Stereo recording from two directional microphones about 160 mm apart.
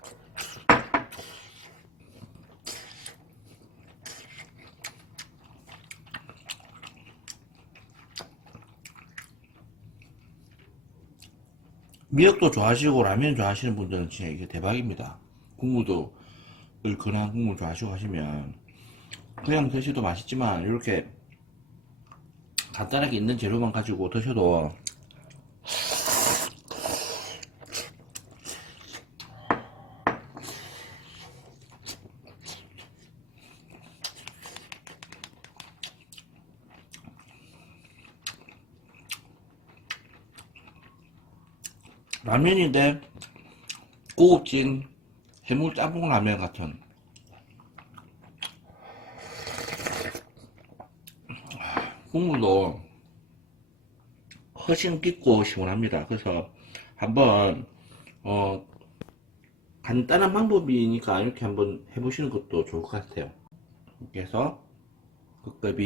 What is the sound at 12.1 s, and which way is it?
Speech, 55° right (ahead or behind).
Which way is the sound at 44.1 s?
40° right (ahead or behind).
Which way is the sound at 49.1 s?
75° right (ahead or behind).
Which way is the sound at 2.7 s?
55° right (ahead or behind).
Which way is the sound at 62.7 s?
15° right (ahead or behind).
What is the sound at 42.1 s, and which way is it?
Tick-tock, 50° right (ahead or behind).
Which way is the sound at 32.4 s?
40° right (ahead or behind).